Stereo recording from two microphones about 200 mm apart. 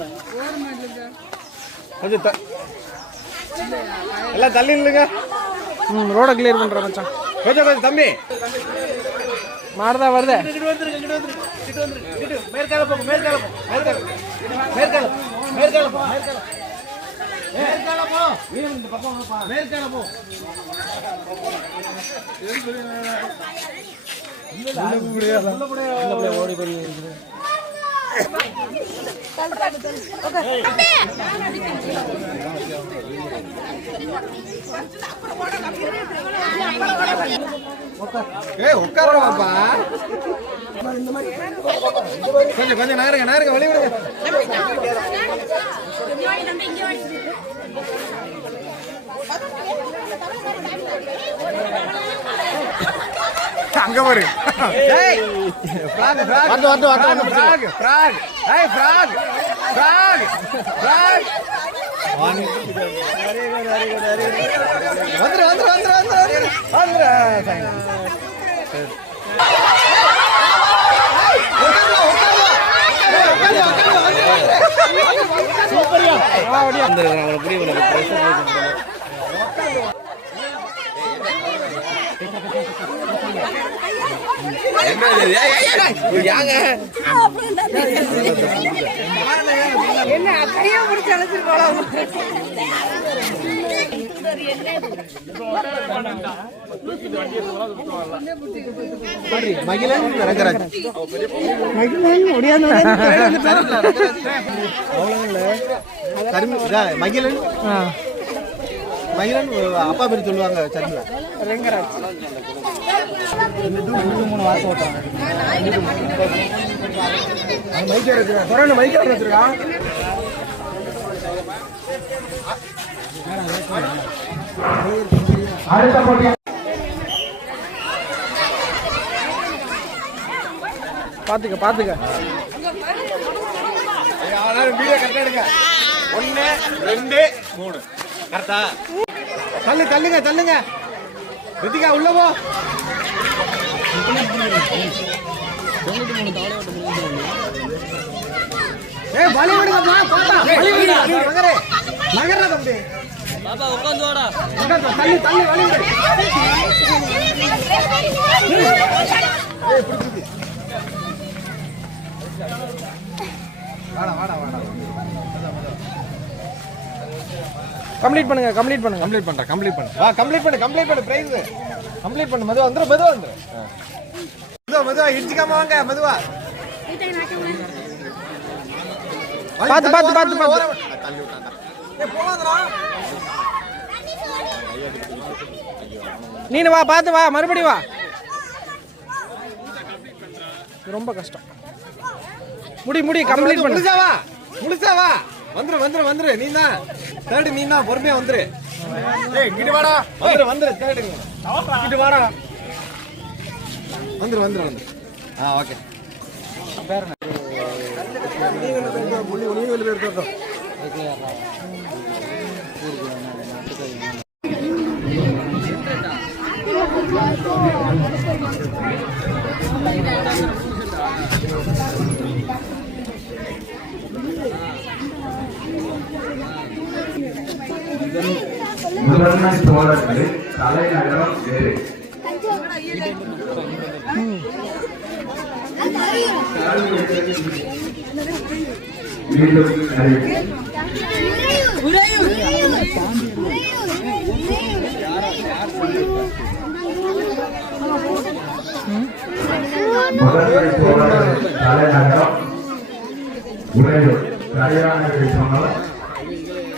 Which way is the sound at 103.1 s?
50° left (ahead or behind).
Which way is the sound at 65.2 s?
55° right (ahead or behind).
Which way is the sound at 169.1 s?
45° right (ahead or behind).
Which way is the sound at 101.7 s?
40° left (ahead or behind).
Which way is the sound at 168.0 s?
5° left (ahead or behind).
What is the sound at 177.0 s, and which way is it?
Chatter, 55° left (ahead or behind).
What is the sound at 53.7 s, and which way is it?
Speech, 15° left (ahead or behind).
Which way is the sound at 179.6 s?
15° right (ahead or behind).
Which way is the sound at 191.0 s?
Centre (ahead or behind).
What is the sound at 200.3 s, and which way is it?
Speech, 40° right (ahead or behind).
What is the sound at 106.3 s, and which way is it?
Speech, centre (ahead or behind).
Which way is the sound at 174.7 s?
15° right (ahead or behind).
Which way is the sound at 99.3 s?
45° right (ahead or behind).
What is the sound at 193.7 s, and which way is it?
Speech, 50° right (ahead or behind).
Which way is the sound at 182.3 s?
15° right (ahead or behind).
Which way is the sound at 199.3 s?
15° right (ahead or behind).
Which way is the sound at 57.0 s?
50° right (ahead or behind).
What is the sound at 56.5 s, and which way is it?
Speech, 20° left (ahead or behind).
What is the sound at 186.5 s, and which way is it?
A man's voice, centre (ahead or behind).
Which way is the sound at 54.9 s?
50° right (ahead or behind).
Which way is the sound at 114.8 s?
45° left (ahead or behind).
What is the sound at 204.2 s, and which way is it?
A man's voice, 55° right (ahead or behind).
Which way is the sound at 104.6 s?
40° right (ahead or behind).